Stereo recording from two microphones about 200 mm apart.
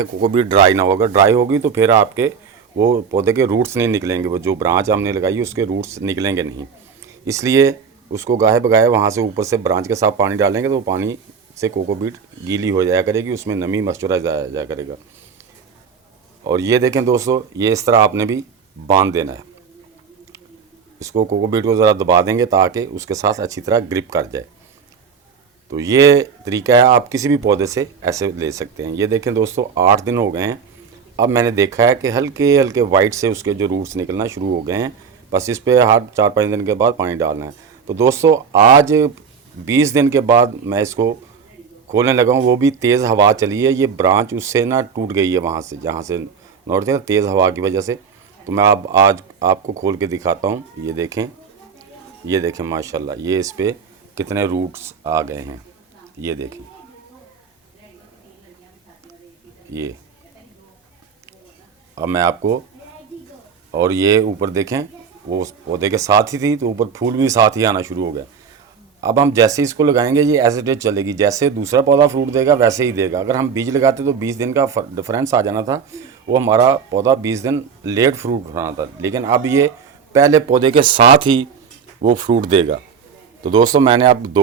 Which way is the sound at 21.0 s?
15° right (ahead or behind).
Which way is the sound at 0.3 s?
20° right (ahead or behind).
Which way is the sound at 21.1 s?
35° right (ahead or behind).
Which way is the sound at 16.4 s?
15° right (ahead or behind).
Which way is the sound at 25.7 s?
15° right (ahead or behind).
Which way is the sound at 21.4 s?
20° right (ahead or behind).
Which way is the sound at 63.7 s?
15° right (ahead or behind).